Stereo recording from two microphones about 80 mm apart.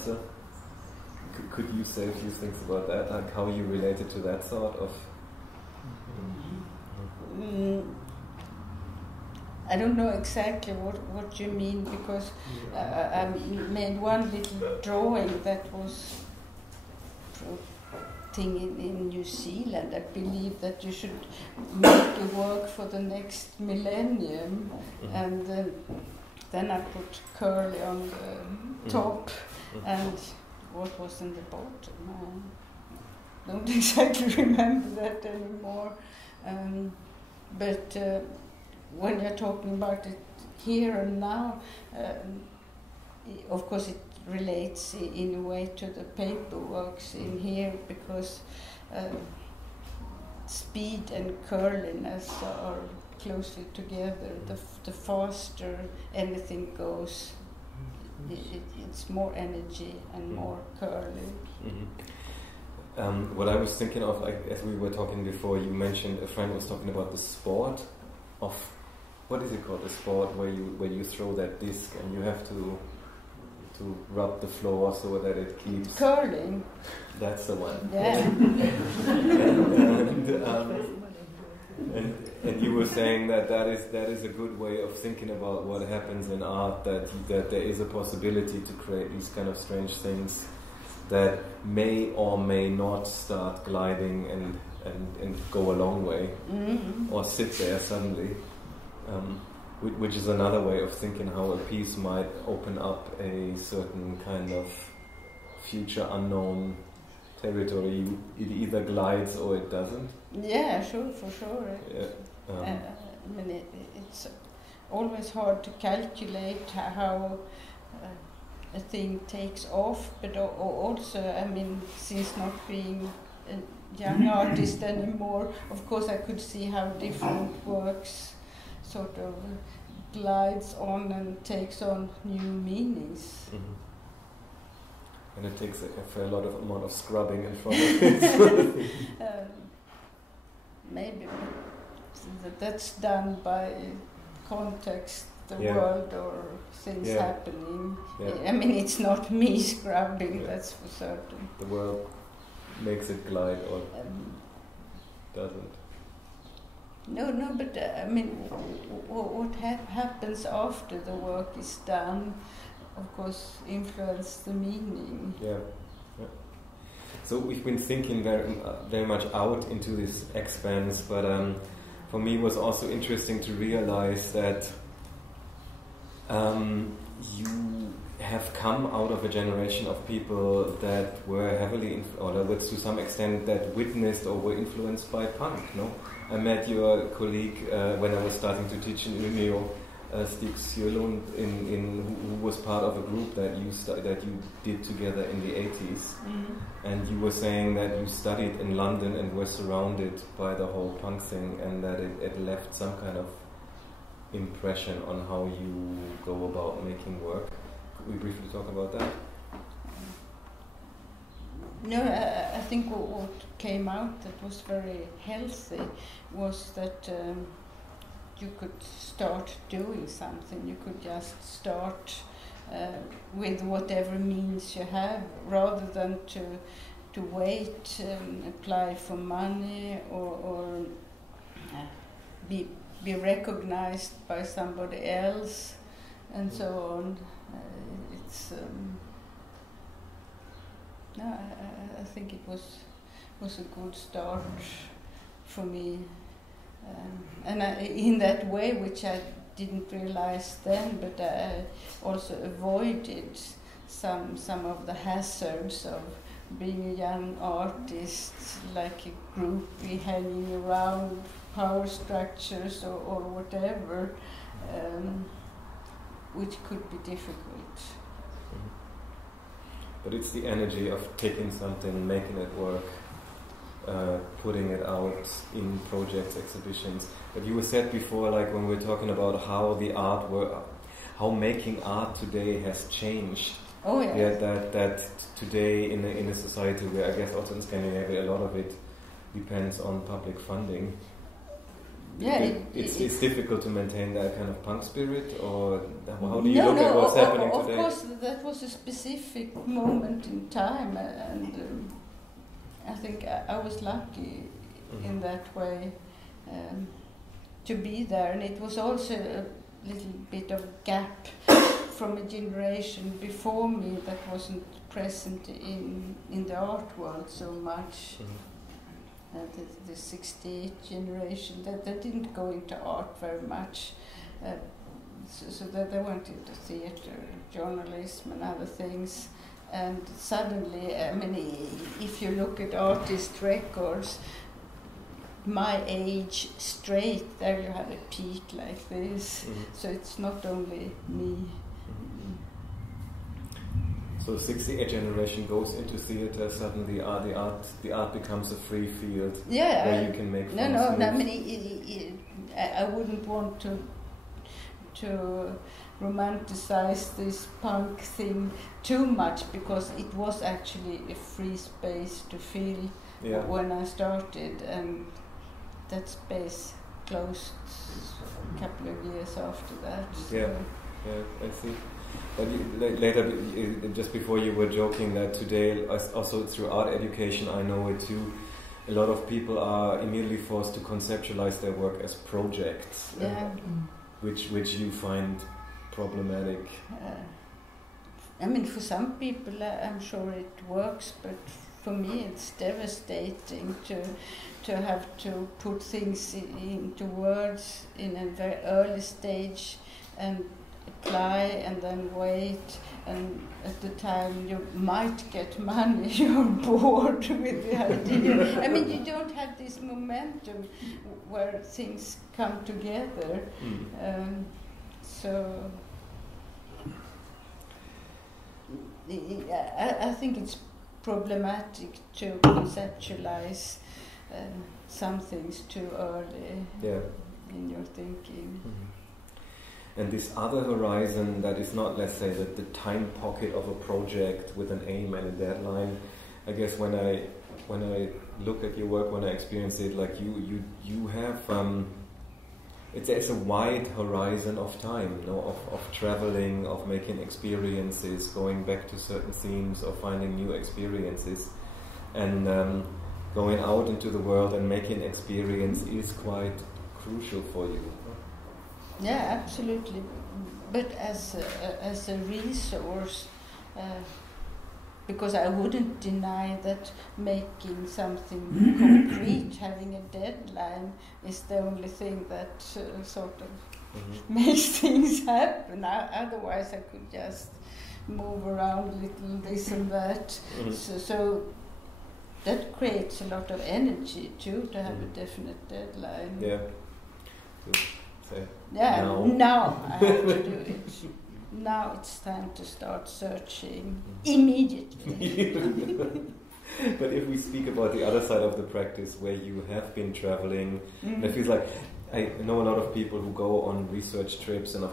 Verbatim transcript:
So, could you say a few things about that, like how you related to that sort of? Mm, I don't know exactly what, what you mean, because uh, I made one little drawing that was thing in, in New Zealand. I believe that you should make a work for the next millennium, mm-hmm. and uh, then I put curly on the mm-hmm. top, mm-hmm. and what was in the bottom? I don't exactly remember that anymore. Um, but uh, when you're talking about it here and now, uh, of course it relates in a way to the paperworks in here, because uh, speed and curliness are closely together. The, the faster anything goes, it, it, it's more energy and mm-hmm. more curly. Mm-hmm. Um, what I was thinking of, like, as we were talking before, you mentioned a friend was talking about the sport of, what is it called, the sport where you where you throw that disc and you have to to rub the floor so that it keeps curling. That's the one. Yeah. and, and, um, and and you were saying that that is that is a good way of thinking about what happens in art. That that there is a possibility to create these kind of strange things that may or may not start gliding and and, and go a long way, mm-hmm. or sit there suddenly. Um, which is another way of thinking how a piece might open up a certain kind of future unknown territory. It either glides or it doesn't. Yeah, sure, for sure. Yeah. Um, uh, I mean, it, it's always hard to calculate how uh, a thing takes off, but also, I mean, since not being a young artist anymore, of course I could see how different works sort of glides on and takes on new meanings. Mm-hmm. And it takes a, a fair lot of amount of scrubbing in front of it. um, maybe that that's done by context, the yeah. world or things yeah. happening. Yeah. I mean, it's not me scrubbing, yeah. that's for certain. The world makes it glide or um, doesn't. No, no, but uh, I mean, w- what ha- happens after the work is done, of course, influences the meaning. Yeah. yeah. So we've been thinking very, uh, very much out into this expanse, but um, for me it was also interesting to realize that um, you have come out of a generation of people that were heavily, inf- or that to some extent, that witnessed or were influenced by punk, no? I met your colleague uh, when I was starting to teach in Umeå, uh, Stig Sjölund, in, in who was part of a group that you stu- that you did together in the eighties, mm-hmm. and you were saying that you studied in London and were surrounded by the whole punk thing, and that it, it left some kind of impression on how you go about making work. Could we briefly talk about that? No, I, I think what, what came out that was very healthy was that um, you could start doing something. You could just start uh, with whatever means you have, rather than to to wait, um, apply for money, or, or uh, be be recognized by somebody else, and so on. Uh, it's. Um, No, I, I think it was was a good start for me, um, and I, in that way, which I didn't realize then, but I also avoided some some of the hazards of being a young artist, like a groupie hanging around power structures or, or whatever, um, which could be difficult. Mm-hmm. But it's the energy of taking something, making it work, uh, putting it out in projects, exhibitions. But you said before, like when we were talking about how the art work, how making art today has changed. Oh yes. Yeah, that that today in a, in a society where I guess also in Scandinavia a lot of it depends on public funding. Yeah, it, it, it's, it, it's difficult to maintain that kind of punk spirit, or how do you no, look no, at what's of, happening of today? Of course, that was a specific moment in time, and um, I think I, I was lucky mm-hmm. in that way um, to be there, and it was also a little bit of gap from a generation before me that wasn't present in in the art world so much. Mm-hmm. uh, the, the sixty-eight generation that they didn't go into art very much, uh, so, so that they went into theatre, journalism, and other things. And suddenly, I mean, if you look at artist records, my age straight, there you have a peak like this. Mm-hmm. So it's not only me. So sixty-eight generation goes into theatre, suddenly art, the art the art becomes a free field yeah, where I, you can make no no, no I mean it, it, it, I wouldn't want to to romanticize this punk thing too much, because it was actually a free space to feel yeah. when I started, and that space closed a couple of years after that. So. Yeah, yeah, I see. But you, later, just before you were joking that today, also through art education, I know it too, a lot of people are immediately forced to conceptualize their work as projects, yeah. uh, which which you find problematic. Uh, I mean, for some people, uh, I'm sure it works, but for me, it's devastating to to have to put things in, into words in a very early stage and apply and then wait, and at the time you might get money, you're bored with the idea. I mean, you don't have this momentum where things come together. Mm. Um, so I, I think it's problematic to conceptualize uh, some things too early yeah. in your thinking. Mm-hmm. And this other horizon that is not, let's say, the, the time pocket of a project with an aim and a deadline. I guess when I when I look at your work, when I experience it, like you you you have um, it's it's a wide horizon of time, you know, of of traveling, of making experiences, going back to certain themes, or finding new experiences, and um, going out into the world and making experience is quite crucial for you. Yeah, absolutely. But as a, as a resource, uh, because I wouldn't deny that making something concrete, having a deadline, is the only thing that uh, sort of mm-hmm. makes things happen. I, otherwise, I could just move around a little, this and that. Mm-hmm. So, so that creates a lot of energy too, to have mm-hmm. a definite deadline. Yeah. Good. Yeah, no. now I have to do it. Now it's time to start searching immediately. But if we speak about the other side of the practice, where you have been traveling, mm. it feels like I know a lot of people who go on research trips, and of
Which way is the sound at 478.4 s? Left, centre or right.
Centre.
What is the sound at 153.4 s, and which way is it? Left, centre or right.
Speech, centre.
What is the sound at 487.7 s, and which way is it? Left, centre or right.
Speech, left.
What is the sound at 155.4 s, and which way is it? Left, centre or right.
Speech, left.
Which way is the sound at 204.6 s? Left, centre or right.
Centre.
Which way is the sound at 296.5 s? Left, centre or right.
Centre.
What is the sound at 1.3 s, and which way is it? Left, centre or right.
Speech, left.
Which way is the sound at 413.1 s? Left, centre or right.
Centre.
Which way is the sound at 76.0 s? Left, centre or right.
Centre.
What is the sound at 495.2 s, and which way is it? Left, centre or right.
Speech, left.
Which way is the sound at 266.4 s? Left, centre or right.
Centre.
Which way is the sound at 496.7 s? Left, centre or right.
Left.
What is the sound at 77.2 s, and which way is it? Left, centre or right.
Speech, left.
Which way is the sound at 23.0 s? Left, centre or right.
Centre.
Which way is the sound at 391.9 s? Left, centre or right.
Centre.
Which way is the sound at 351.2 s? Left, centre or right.
Centre.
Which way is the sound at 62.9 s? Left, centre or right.
Left.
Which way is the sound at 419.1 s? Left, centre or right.
Centre.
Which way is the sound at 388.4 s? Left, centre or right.
Centre.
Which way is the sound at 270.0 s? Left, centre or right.
Left.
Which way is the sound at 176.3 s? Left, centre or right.
Left.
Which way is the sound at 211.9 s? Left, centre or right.
Centre.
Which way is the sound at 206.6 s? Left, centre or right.
Left.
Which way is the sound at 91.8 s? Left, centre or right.
Left.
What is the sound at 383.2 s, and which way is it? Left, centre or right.
Speech, centre.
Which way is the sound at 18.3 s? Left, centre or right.
Centre.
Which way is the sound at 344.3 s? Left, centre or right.
Left.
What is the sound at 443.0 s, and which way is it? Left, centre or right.
A man's voice, left.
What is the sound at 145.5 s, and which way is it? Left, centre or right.
Speech, centre.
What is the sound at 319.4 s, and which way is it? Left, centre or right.
A woman's voice, centre.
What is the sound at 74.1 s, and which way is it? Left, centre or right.
Speech, left.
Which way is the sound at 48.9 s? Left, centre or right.
Centre.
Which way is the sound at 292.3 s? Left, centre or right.
Centre.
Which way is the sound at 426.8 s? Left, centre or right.
Left.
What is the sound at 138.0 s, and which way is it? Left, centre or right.
Speech, left.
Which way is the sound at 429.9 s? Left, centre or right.
Left.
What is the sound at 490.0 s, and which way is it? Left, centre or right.
Speech, left.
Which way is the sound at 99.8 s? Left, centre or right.
Left.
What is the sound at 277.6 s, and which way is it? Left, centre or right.
Speech, left.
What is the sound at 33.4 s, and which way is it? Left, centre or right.
A woman's voice, centre.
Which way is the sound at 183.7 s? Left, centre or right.
Left.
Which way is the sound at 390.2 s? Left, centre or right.
Centre.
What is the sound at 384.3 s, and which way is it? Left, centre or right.
Speech, left.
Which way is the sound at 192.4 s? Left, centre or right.
Left.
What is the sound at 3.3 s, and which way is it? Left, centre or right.
Speech, left.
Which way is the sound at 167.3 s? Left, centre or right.
Left.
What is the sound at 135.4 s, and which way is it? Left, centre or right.
Speech, left.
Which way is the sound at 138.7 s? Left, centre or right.
Centre.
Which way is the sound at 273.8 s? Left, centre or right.
Left.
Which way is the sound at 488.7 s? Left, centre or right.
Centre.